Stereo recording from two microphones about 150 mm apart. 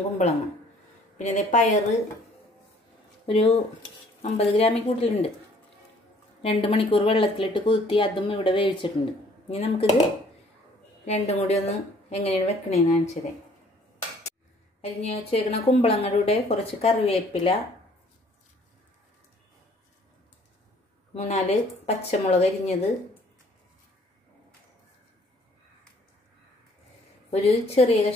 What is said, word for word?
കുമ്പളങ്ങ. പിന്നെ ഇത് പയർ ഒരു അമ്പത് ഗ്രാമിൽ കൂടുതലുണ്ട്. രണ്ട് മണിക്കൂർ വെള്ളത്തിലിട്ട് കുതിർത്തി അതും ഇവിടെ വേവിച്ചിട്ടുണ്ട്. ഇനി നമുക്കിത് രണ്ടും കൂടി ഒന്ന് എങ്ങനെയാണ് വെക്കണേന്ന് കാണിച്ചു തരാം. അരിഞ്ഞ് വെച്ചേക്കണ കുമ്പളങ്ങളുടെ കുറച്ച് കറിവേപ്പില, മൂന്നാല് പച്ചമുളക് അരിഞ്ഞത്, ഒരു ചെറിയ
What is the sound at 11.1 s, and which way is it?
A woman's voice, 45° left (ahead or behind).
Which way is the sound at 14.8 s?
45° left (ahead or behind).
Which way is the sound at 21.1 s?
45° left (ahead or behind).